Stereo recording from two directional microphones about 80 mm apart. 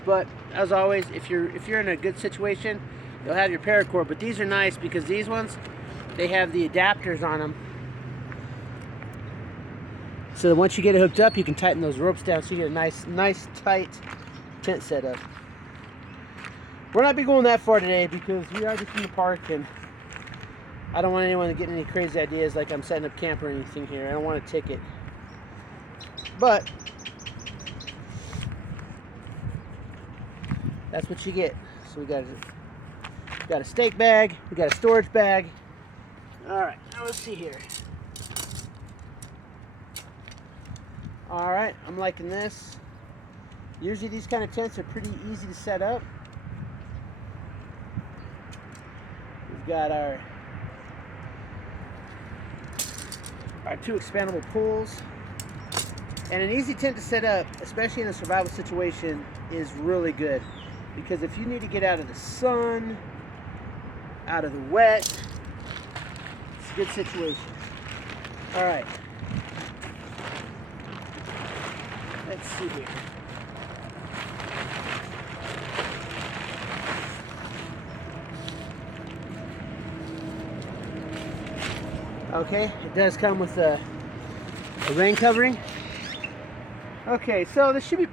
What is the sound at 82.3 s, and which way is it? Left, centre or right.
Speech, left.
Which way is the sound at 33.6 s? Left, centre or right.
Left.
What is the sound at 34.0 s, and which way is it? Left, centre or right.
Speech, left.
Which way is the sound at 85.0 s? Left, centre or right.
Left.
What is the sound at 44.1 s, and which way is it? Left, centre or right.
Speech, left.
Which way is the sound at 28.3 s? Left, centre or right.
Left.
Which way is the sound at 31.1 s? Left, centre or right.
Left.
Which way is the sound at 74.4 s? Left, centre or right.
Centre.